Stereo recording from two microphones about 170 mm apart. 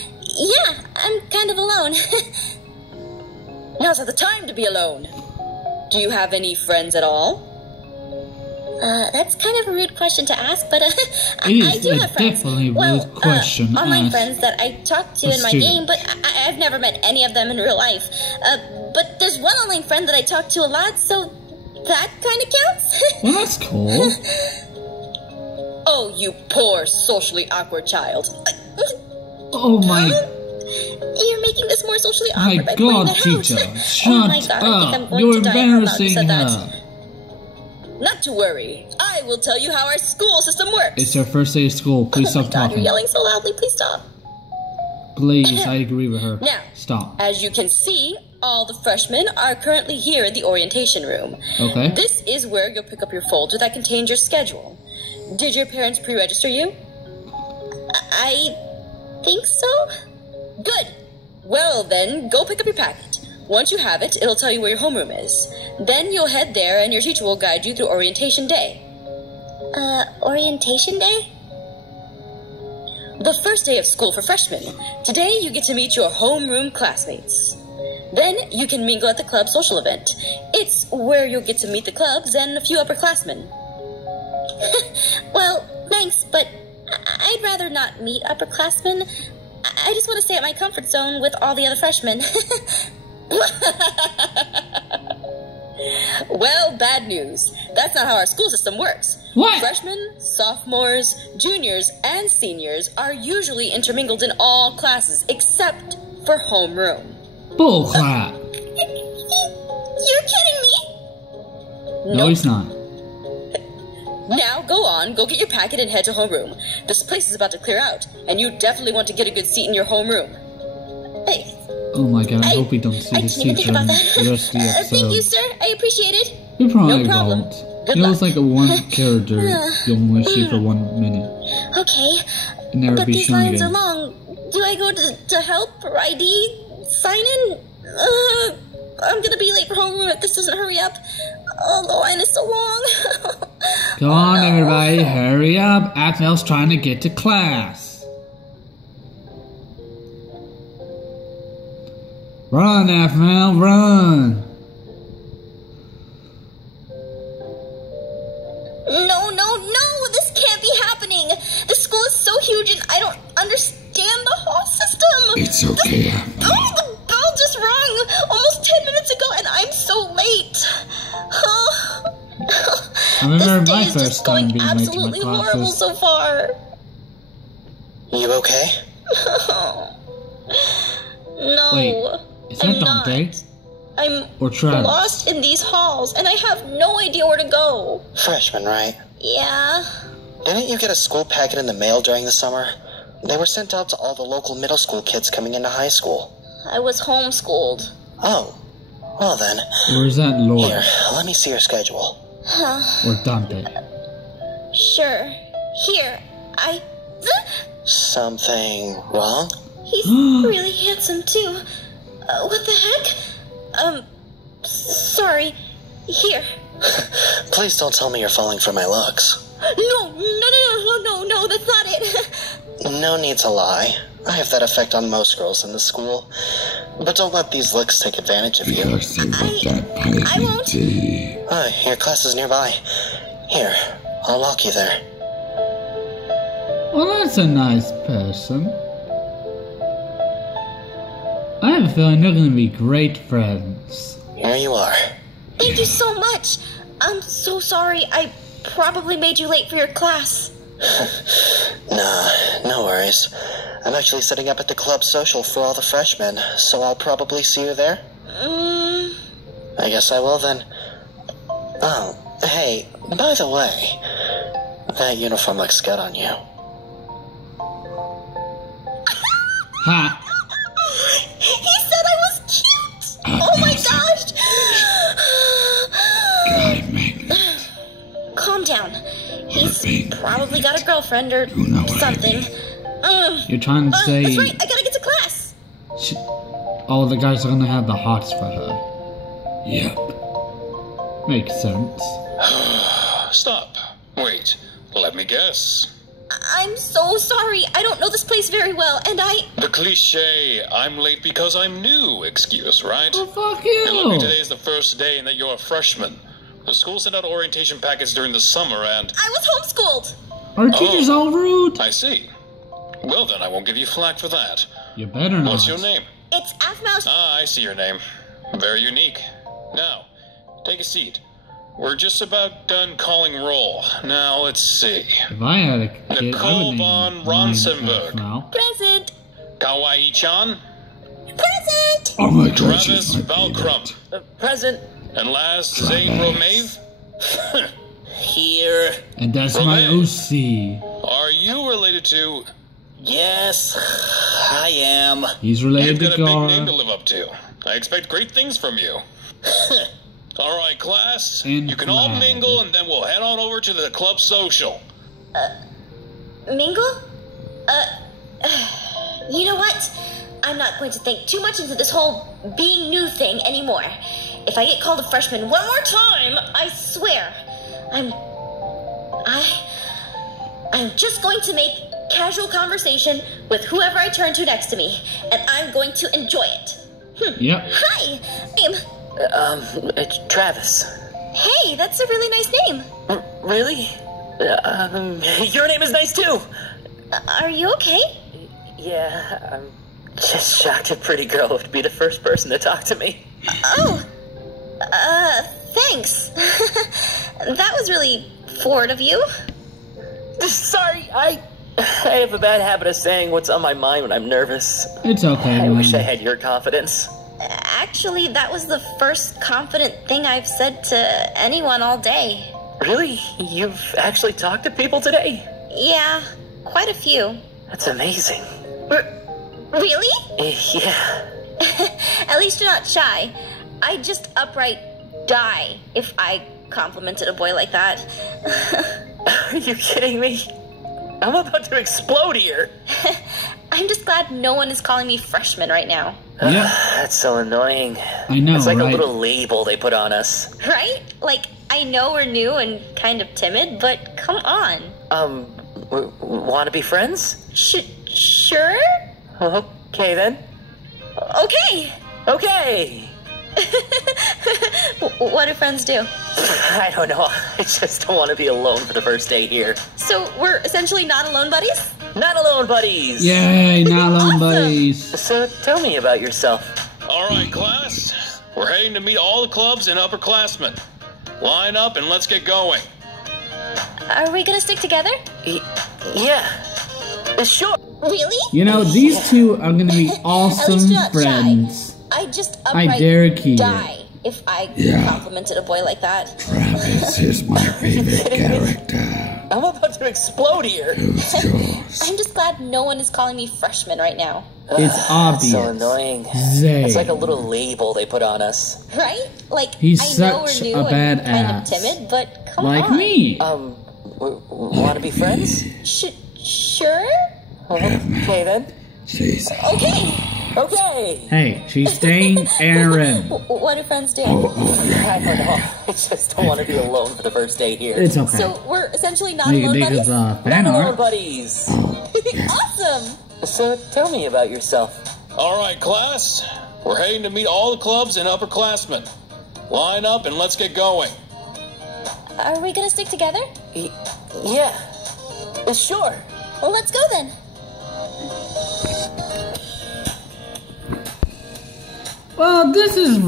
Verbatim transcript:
Yeah, I'm kind of alone. Now's not the time to be alone. Do you have any friends at all? Uh, that's kind of a rude question to ask, but uh, I, I do have friends. Definitely well, rude question uh, online friends that I talk to in my game, but I, I've never met any of them in real life. Uh, but there's one online friend that I talk to a lot, so that kind of counts. Well, that's cool. Oh, you poor, socially awkward child. Oh my... You're making this more socially awkward by pointing that out. Teacher, shut oh my God, up. I think I'm going You're to die embarrassing her. That. Not to worry. I will tell you how our school system works. It's your first day of school. Please oh stop my God, talking. You're yelling so loudly. Please stop. Please, I agree with her. Now, stop. As you can see, all the freshmen are currently here in the orientation room. Okay. This is where you'll pick up your folder that contains your schedule. Did your parents pre-register you? I think so. Good. Well then, go pick up your packet. Once you have it, it'll tell you where your homeroom is. Then you'll head there and your teacher will guide you through orientation day. Uh, orientation day? The first day of school for freshmen. Today you get to meet your homeroom classmates. Then you can mingle at the club social event. It's where you'll get to meet the clubs and a few upperclassmen. Well, thanks, but I'd rather not meet upperclassmen. I just want to stay at my comfort zone with all the other freshmen. Well, bad news. That's not how our school system works. What? Freshmen, sophomores, juniors, and seniors are usually intermingled in all classes except for homeroom. Bullcrap. Uh, you're kidding me? No, nope. He's not. Now, go on, go get your packet and head to homeroom. This place is about to clear out, and you definitely want to get a good seat in your homeroom. Hey. Oh my God, I, I hope we don't see this teacher in the rest of the episode. Uh, thank you, sir. I appreciate it. You probably no problem. won't. Good you know, it's like a one character you'll only see for one minute. Okay, never but be these lines again. are long. Do I go to, to help or I D? Sign in? Uh, I'm gonna be late for homeroom if this doesn't hurry up. Oh, the line is so long. Come oh, on, no. everybody, hurry up. Axel's trying to get to class. Run, Axel, run. No, no, no, this can't be happening. The school is so huge and I don't understand the whole system. It's okay. The, oh, the bell just rung almost ten minutes ago and I'm so late. I remember this day is just going absolutely horrible so far. You okay? No, Wait, is that I'm Dante? Not. I'm or lost in these halls, and I have no idea where to go. Freshman, right? Yeah. Didn't you get a school packet in the mail during the summer? They were sent out to all the local middle school kids coming into high school. I was homeschooled. Oh. Well then. Where's that Lord? Here, let me see your schedule. Huh. Or Dante. Sure. Here. I... Something wrong? He's really handsome, too. Uh, what the heck? Um, sorry. Here. Please don't tell me you're falling for my looks. No, no, no, no, no, no, that's not it. No need to lie. I have that effect on most girls in the school. But don't let these looks take advantage of you. I, I won't. Hi, your class is nearby. Here, I'll walk you there. Well, that's a nice person. I have a feeling they're going to be great friends. Here you are. Thank you so much. I'm so sorry. I probably made you late for your class. Nah, no worries. I'm actually setting up at the club social for all the freshmen, so I'll probably see you there. Mm. I guess I will then. Oh, hey, by the way, that uniform looks good on you. Ha! He said I was cute! Oh, oh my gosh! God, man. Calm down. He's probably got a girlfriend or something. Uh, You're trying to uh, say... That's right, I gotta get to class! She, all of the guys are gonna have the hots for her. Yep. Makes sense. Stop. Wait. Let me guess. I'm so sorry. I don't know this place very well, and I... The cliché, I'm late because I'm new excuse, right? Oh, fuck you! And look, today is the first day and that you're a freshman. The school sent out orientation packets during the summer and... I was homeschooled! Our teacher's oh, all rude! I see. Well then, I won't give you flack for that. You better not. What's your name? It's Aphmouse. Ah, I see your name. Very unique. Now, take a seat. We're just about done calling roll. Now, let's see. If I had a kid, Nicole von Ronsenberg. Present. Kawaii-chan. Present. Oh my God. Travis Valkrum. Uh, present. And last, Zane Romave? Here. And that's Romave. My O C. Are you related to... Yes, I am. He's related to Gar. You've got a big name to live up to. I expect great things from you. All right, class. And you can flag. all mingle, and then we'll head on over to the club social. Uh, mingle? Uh, uh, you know what? I'm not going to think too much into this whole being new thing anymore. If I get called a freshman one more time, I swear, I'm... I... I'm just going to make casual conversation with whoever I turn to next to me, and I'm going to enjoy it. Hm. Yep. Hi, I'm... Um, it's Travis. Hey, that's a really nice name. R really? Um, your name is nice too. Uh, are you okay? Yeah, I'm just shocked a pretty girl would be the first person to talk to me. Oh, uh, thanks. That was really forward of you. Sorry, I... I have a bad habit of saying what's on my mind when I'm nervous. It's okay, I man. wish I had your confidence. Actually, that was the first confident thing I've said to anyone all day. Really? You've actually talked to people today? Yeah, quite a few. That's amazing. R really? Yeah. At least you're not shy. I'd just upright die if I complimented a boy like that. Are you kidding me? I'm about to explode here. I'm just glad no one is calling me freshman right now. Yeah. That's so annoying. I know, It's like right? a little label they put on us. Right? Like, I know we're new and kind of timid, but come on. Um, w want to be friends? Sh sure? Okay, then. Okay. Okay. What do friends do? I don't know. I just don't want to be alone for the first day here. So we're essentially not alone buddies? Not alone buddies! Yay, not alone awesome. buddies! So tell me about yourself. Alright, class. We're heading to meet all the clubs and upperclassmen. Line up and let's get going. Are we gonna stick together? Y yeah. Sure. Really? You know, these yeah. two are gonna be awesome friends. Shy. I just upright I dare die if I yeah. complimented a boy like that. Travis is my favorite character. I'm about to explode here. Who's yours? I'm just glad no one is calling me freshman right now. It's obvious. That's so annoying. Zay. It's like a little label they put on us. Right? Like, He's I know such we're new a bad and kind ass. of timid, but come like on. Like me. Um, want to be friends? Sh sure? Okay, then. She's okay. Okay. Hey, she's staying Aaron. What do friends do? Oh, oh, yeah. I don't know. I just don't want to be alone for the first day here. It's okay. So we're essentially not alone buddies? Uh, not alone buddies. Awesome. So tell me about yourself. All right, class. We're heading to meet all the clubs and upperclassmen. Line up and let's get going. Are we gonna stick together? Y yeah. Sure. Well, let's go then. Well, this is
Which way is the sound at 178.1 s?
25° right (ahead or behind).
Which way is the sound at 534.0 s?
30° right (ahead or behind).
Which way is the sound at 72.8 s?
25° right (ahead or behind).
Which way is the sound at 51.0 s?
25° right (ahead or behind).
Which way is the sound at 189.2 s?
20° right (ahead or behind).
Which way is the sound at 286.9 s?
30° right (ahead or behind).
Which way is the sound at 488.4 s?
15° left (ahead or behind).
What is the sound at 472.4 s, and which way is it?
Speech, 15° right (ahead or behind).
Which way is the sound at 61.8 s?
25° right (ahead or behind).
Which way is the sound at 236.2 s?
20° right (ahead or behind).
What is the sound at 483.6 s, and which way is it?
Speech, 30° right (ahead or behind).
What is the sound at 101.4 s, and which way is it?
A woman's voice, 25° right (ahead or behind).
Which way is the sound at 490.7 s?
30° right (ahead or behind).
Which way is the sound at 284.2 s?
20° right (ahead or behind).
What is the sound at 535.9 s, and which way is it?
Speech, 35° right (ahead or behind).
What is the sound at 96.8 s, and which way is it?
A woman's voice, 25° right (ahead or behind).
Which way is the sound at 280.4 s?
20° right (ahead or behind).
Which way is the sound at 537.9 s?
30° right (ahead or behind).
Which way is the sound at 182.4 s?
25° right (ahead or behind).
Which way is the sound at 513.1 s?
25° right (ahead or behind).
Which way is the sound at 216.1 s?
20° right (ahead or behind).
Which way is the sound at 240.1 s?
25° right (ahead or behind).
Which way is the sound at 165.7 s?
25° right (ahead or behind).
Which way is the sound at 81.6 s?
25° right (ahead or behind).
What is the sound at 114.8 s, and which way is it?
A woman's voice, 25° right (ahead or behind).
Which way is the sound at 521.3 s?
25° right (ahead or behind).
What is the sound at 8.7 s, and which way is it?
A woman's voice, 25° right (ahead or behind).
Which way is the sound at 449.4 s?
20° right (ahead or behind).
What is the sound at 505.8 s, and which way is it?
Speech, 65° right (ahead or behind).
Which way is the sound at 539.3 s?
25° right (ahead or behind).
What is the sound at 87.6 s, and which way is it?
A woman's voice, 25° right (ahead or behind).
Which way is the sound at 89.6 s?
25° right (ahead or behind).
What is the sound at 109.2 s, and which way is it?
Music, 70° right (ahead or behind).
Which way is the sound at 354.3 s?
20° right (ahead or behind).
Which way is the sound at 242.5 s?
30° right (ahead or behind).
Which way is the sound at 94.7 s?
25° right (ahead or behind).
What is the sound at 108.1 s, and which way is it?
Music, 30° right (ahead or behind).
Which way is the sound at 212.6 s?
20° right (ahead or behind).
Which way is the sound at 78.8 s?
25° right (ahead or behind).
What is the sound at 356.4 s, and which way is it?
Speech, 20° right (ahead or behind).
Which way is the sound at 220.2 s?
20° right (ahead or behind).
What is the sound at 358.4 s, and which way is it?
Wail, 20° right (ahead or behind).